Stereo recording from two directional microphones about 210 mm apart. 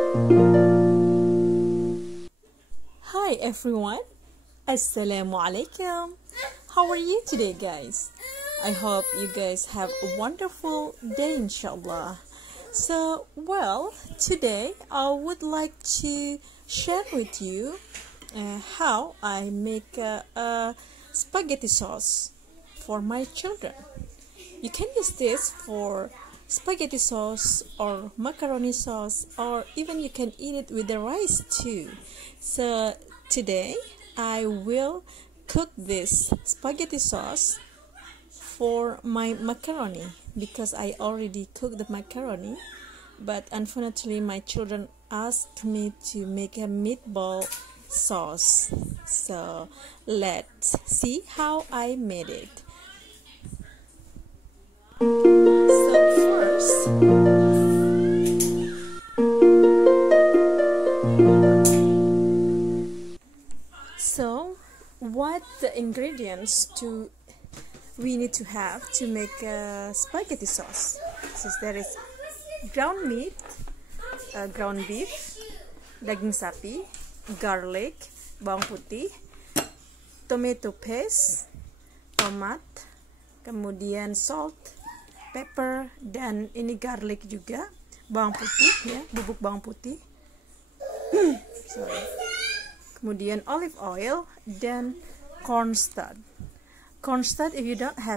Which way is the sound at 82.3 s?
10° right (ahead or behind).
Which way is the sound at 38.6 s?
20° right (ahead or behind).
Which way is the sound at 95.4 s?
5° right (ahead or behind).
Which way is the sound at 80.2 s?
15° right (ahead or behind).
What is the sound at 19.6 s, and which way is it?
A woman's voice, 20° right (ahead or behind).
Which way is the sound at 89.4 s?
10° right (ahead or behind).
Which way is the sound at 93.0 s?
15° right (ahead or behind).